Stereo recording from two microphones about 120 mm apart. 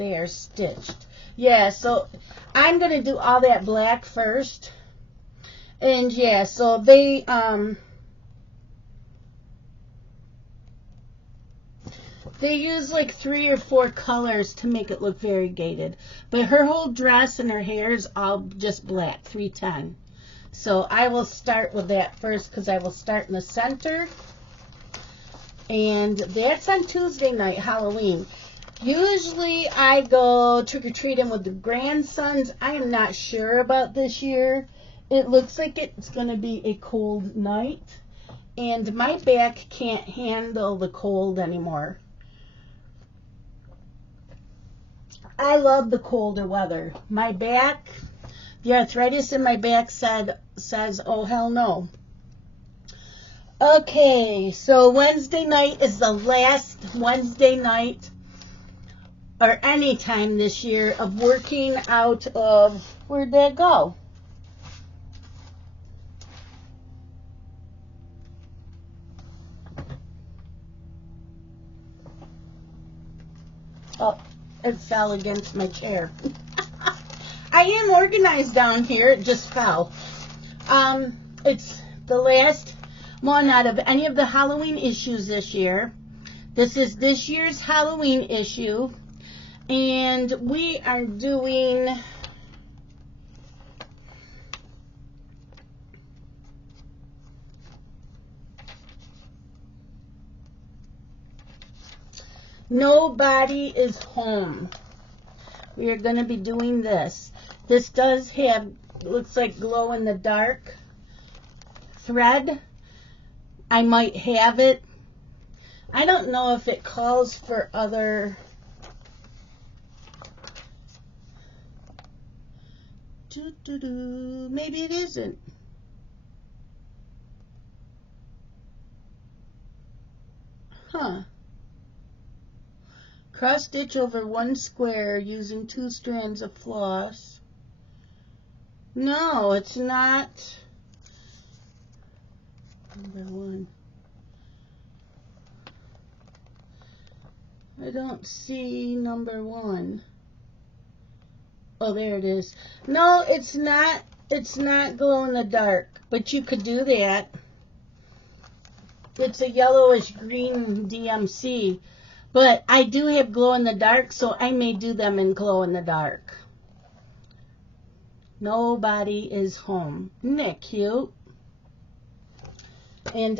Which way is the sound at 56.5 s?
35° left (ahead or behind).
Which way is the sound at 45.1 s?
40° left (ahead or behind).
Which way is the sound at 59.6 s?
40° left (ahead or behind).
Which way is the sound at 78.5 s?
40° left (ahead or behind).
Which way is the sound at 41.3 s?
40° left (ahead or behind).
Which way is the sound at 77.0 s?
30° left (ahead or behind).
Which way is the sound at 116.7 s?
40° left (ahead or behind).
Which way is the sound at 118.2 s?
35° left (ahead or behind).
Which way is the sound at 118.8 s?
20° left (ahead or behind).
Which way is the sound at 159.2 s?
35° left (ahead or behind).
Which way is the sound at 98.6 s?
30° left (ahead or behind).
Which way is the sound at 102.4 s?
35° left (ahead or behind).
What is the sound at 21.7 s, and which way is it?
A woman's voice, 35° left (ahead or behind).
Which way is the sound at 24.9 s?
35° left (ahead or behind).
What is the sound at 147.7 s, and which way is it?
Speech, 40° left (ahead or behind).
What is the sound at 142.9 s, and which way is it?
Speech, 25° left (ahead or behind).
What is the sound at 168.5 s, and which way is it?
Speech, 40° left (ahead or behind).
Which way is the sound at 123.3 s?
40° left (ahead or behind).